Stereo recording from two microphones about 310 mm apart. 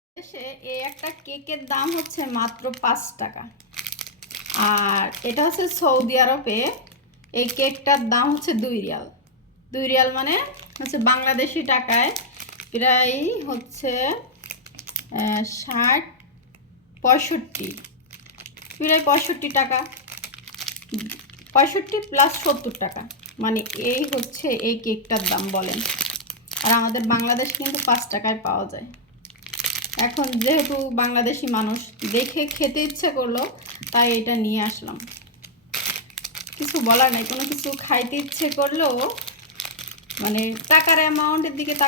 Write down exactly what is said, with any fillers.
দেশে এই একটা কেকের দাম হচ্ছে মাত্র পাঁচ টাকা, আর এটা হচ্ছে সৌদি আরবে এই কেকটার দাম হচ্ছে দুই রিয়াল। দুই রিয়াল মানে হচ্ছে বাংলাদেশি টাকায় প্রায় হচ্ছে ষাট পঁয়ষট্টি প্রায় পঁয়ষট্টি টাকা, পঁয়ষট্টি প্লাস সত্তর টাকা, মানে এই হচ্ছে এই কেকটার দাম বলেন। আর আমাদের বাংলাদেশ কিন্তু পাঁচ টাকায় পাওয়া যায়। এখন যেহেতু বাংলাদেশি মানুষ দেখে খেতে ইচ্ছে করলো তাই এটা নিয়ে আসলাম। কিছু বলার নাই, কোনো কিছু খাইতে ইচ্ছে করলেও মানে টাকার অ্যামাউন্টের দিকে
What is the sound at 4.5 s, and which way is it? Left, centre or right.
Speech, left.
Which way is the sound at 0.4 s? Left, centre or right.
Left.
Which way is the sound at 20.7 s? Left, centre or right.
Centre.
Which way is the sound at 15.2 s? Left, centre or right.
Centre.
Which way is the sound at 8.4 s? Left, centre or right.
Left.